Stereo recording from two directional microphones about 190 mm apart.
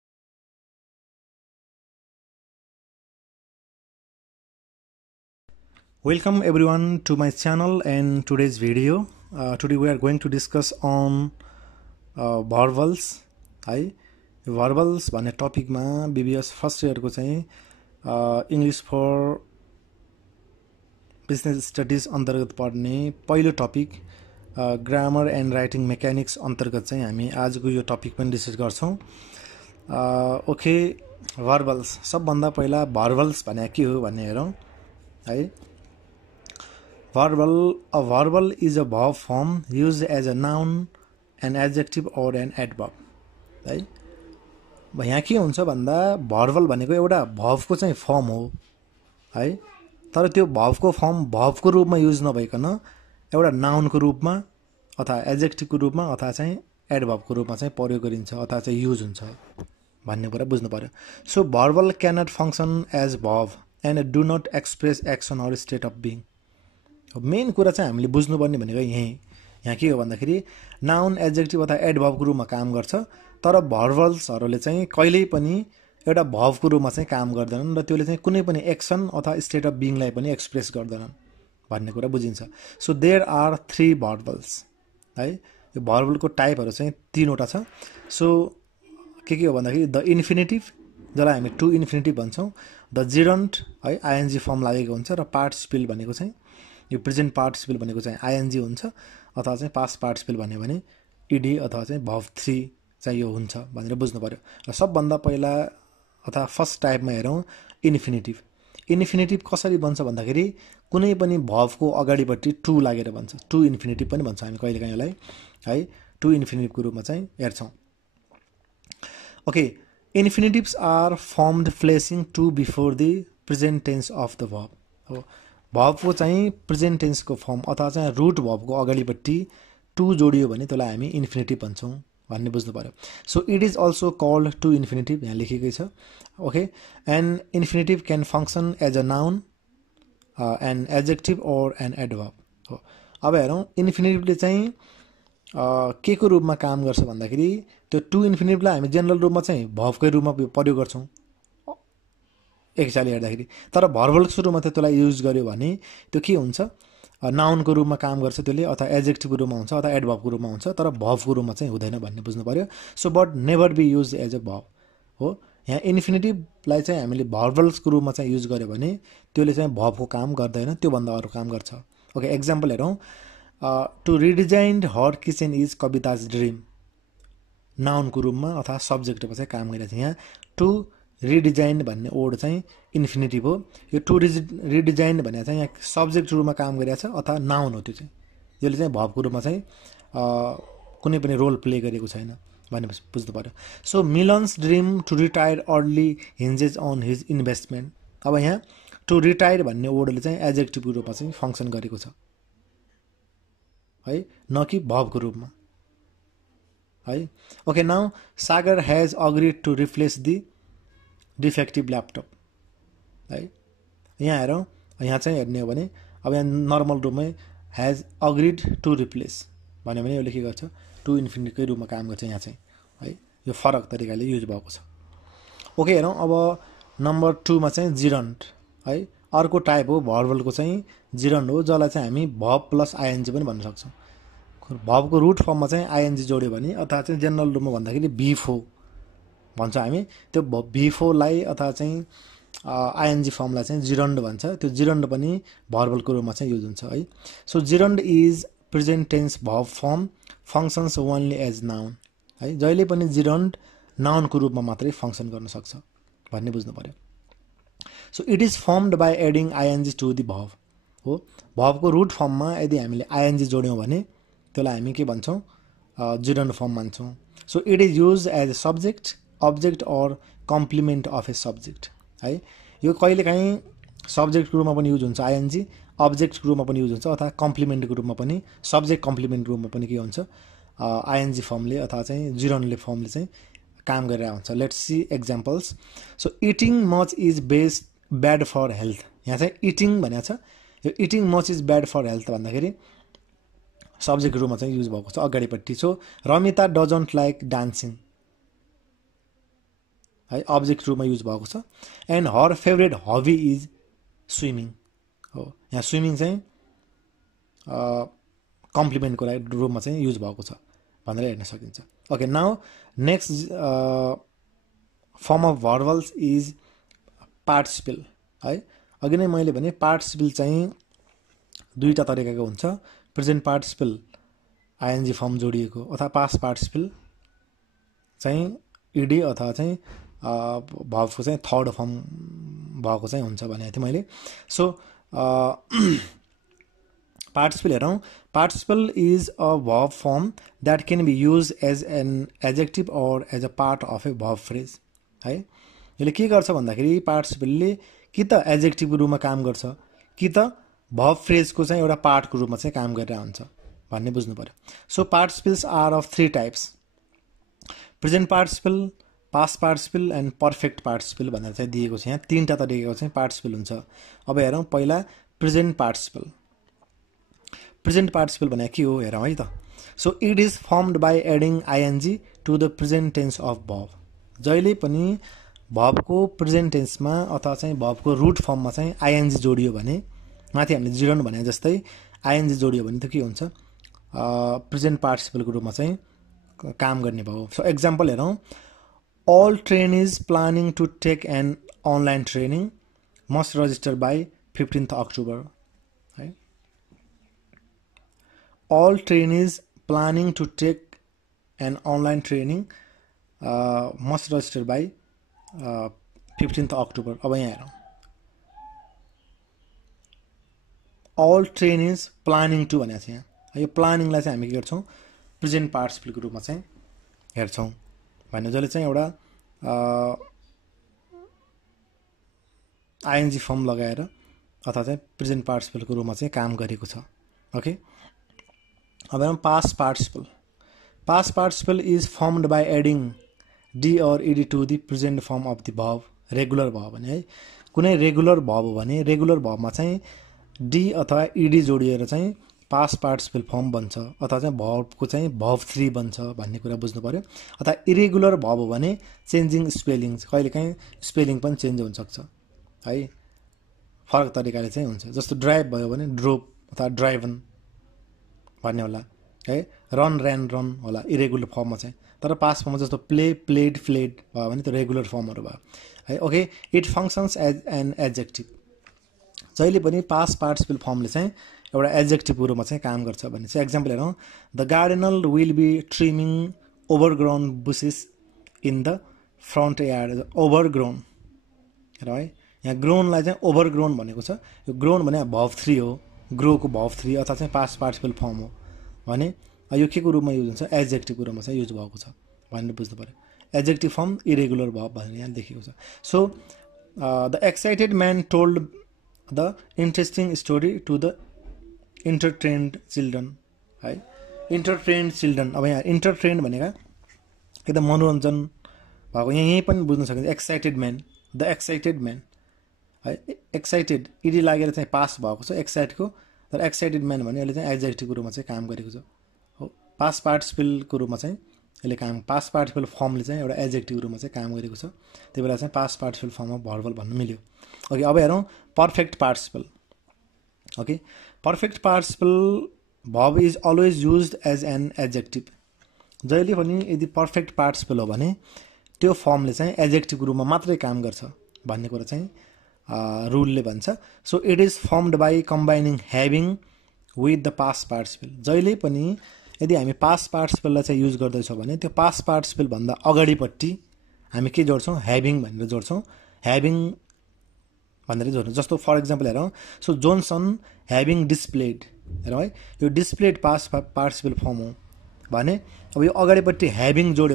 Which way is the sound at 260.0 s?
30° right (ahead or behind).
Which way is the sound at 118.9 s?
40° right (ahead or behind).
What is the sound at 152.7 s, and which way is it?
A man's voice, 35° right (ahead or behind).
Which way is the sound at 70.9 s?
35° right (ahead or behind).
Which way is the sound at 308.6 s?
35° right (ahead or behind).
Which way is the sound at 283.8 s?
35° right (ahead or behind).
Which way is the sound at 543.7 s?
35° right (ahead or behind).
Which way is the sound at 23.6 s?
35° right (ahead or behind).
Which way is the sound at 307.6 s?
30° right (ahead or behind).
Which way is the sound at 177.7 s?
35° right (ahead or behind).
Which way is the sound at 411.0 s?
40° right (ahead or behind).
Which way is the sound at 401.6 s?
35° right (ahead or behind).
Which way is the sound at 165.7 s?
35° right (ahead or behind).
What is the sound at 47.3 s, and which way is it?
A man's voice, 35° right (ahead or behind).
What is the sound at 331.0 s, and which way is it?
Speech, 30° right (ahead or behind).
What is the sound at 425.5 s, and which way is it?
Speech, 35° right (ahead or behind).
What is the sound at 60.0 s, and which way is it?
A man's voice, 40° right (ahead or behind).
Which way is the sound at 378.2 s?
35° right (ahead or behind).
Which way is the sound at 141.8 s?
35° right (ahead or behind).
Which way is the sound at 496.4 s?
35° right (ahead or behind).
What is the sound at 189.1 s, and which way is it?
Speech, 35° right (ahead or behind).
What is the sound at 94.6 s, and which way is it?
Speech, 40° right (ahead or behind).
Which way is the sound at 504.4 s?
25° right (ahead or behind).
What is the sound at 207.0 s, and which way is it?
Speech, 35° right (ahead or behind).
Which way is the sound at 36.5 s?
35° right (ahead or behind).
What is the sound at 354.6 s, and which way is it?
Speech, 35° right (ahead or behind).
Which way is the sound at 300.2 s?
30° right (ahead or behind).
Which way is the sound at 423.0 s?
35° right (ahead or behind).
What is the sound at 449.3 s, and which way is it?
A man's voice, 35° right (ahead or behind).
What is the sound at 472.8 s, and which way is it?
Speech, 35° right (ahead or behind).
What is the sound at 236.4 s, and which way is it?
Speech, 40° right (ahead or behind).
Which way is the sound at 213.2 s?
40° right (ahead or behind).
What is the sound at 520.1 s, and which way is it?
Speech, 30° right (ahead or behind).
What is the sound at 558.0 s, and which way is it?
A man's voice, 40° right (ahead or behind).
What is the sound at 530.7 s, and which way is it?
Speech, 35° right (ahead or behind).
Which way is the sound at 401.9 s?
40° right (ahead or behind).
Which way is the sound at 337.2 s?
40° right (ahead or behind).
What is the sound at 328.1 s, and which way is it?
Speech, 35° right (ahead or behind).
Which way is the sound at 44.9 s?
30° right (ahead or behind).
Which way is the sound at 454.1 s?
35° right (ahead or behind).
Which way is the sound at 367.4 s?
35° right (ahead or behind).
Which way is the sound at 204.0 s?
35° right (ahead or behind).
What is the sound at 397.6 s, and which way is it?
Clicking, 35° right (ahead or behind).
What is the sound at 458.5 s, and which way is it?
A man's voice, 30° right (ahead or behind).